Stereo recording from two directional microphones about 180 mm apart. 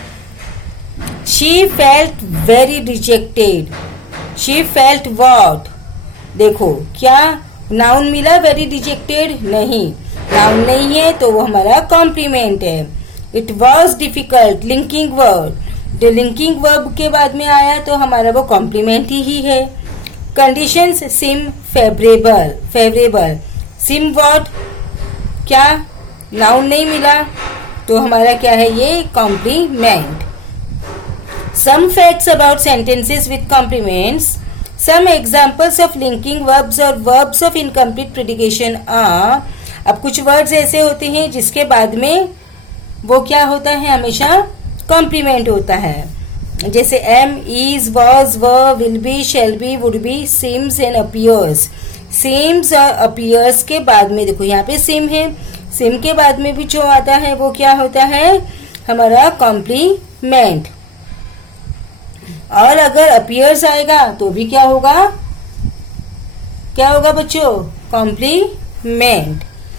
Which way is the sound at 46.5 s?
40° left (ahead or behind).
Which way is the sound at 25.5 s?
40° left (ahead or behind).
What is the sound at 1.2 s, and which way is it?
A woman's voice, 40° left (ahead or behind).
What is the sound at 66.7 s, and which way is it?
A woman's voice, 30° left (ahead or behind).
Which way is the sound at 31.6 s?
40° left (ahead or behind).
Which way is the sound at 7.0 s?
35° left (ahead or behind).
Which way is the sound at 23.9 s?
40° left (ahead or behind).